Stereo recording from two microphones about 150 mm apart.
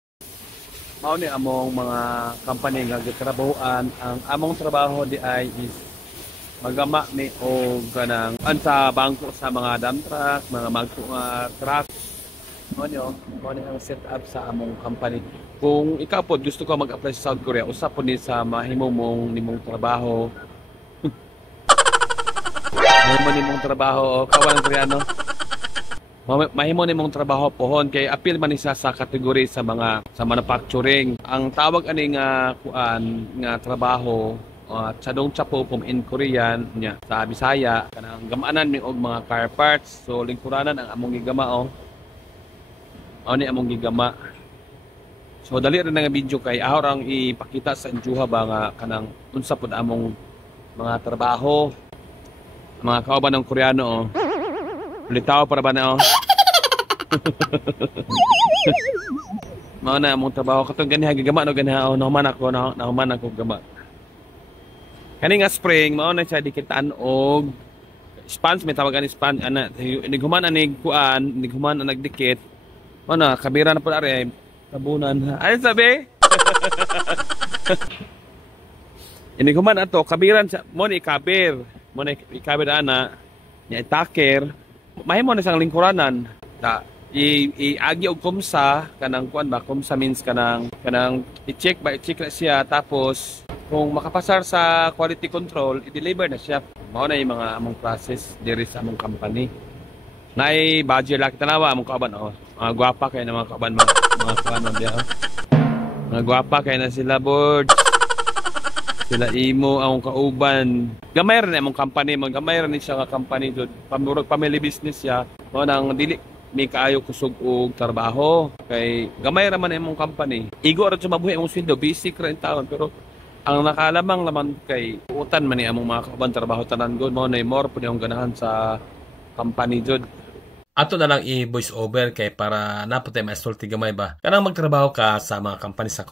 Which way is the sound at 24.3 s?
Centre (ahead or behind).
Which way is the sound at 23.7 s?
10° left (ahead or behind).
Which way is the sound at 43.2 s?
Centre (ahead or behind).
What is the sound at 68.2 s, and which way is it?
Speech, centre (ahead or behind).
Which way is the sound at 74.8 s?
25° right (ahead or behind).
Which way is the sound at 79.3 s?
25° right (ahead or behind).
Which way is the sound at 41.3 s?
5° left (ahead or behind).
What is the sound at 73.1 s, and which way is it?
A man's voice, 5° left (ahead or behind).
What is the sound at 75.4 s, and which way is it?
Speech, 10° right (ahead or behind).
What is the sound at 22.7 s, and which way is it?
Music, centre (ahead or behind).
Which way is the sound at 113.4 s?
5° right (ahead or behind).